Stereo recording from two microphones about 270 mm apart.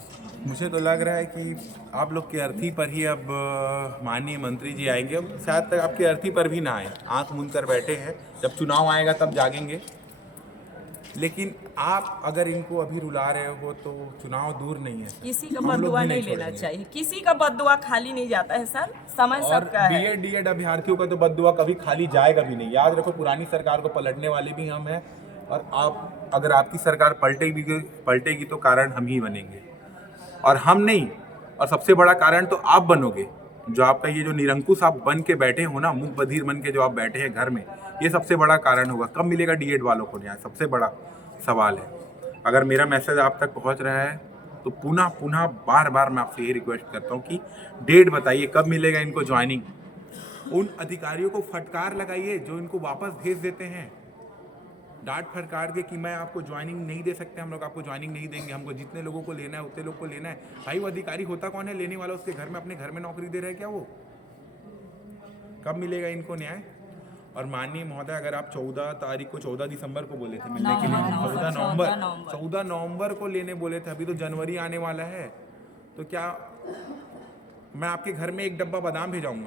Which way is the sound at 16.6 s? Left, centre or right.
Centre.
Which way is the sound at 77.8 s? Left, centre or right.
Centre.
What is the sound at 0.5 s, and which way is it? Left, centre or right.
A man's voice, centre.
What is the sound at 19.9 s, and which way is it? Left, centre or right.
A man's voice, centre.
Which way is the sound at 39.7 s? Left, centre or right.
Centre.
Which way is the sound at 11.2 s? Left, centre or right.
Centre.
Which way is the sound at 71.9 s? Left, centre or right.
Centre.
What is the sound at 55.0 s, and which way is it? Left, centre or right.
A man's voice, centre.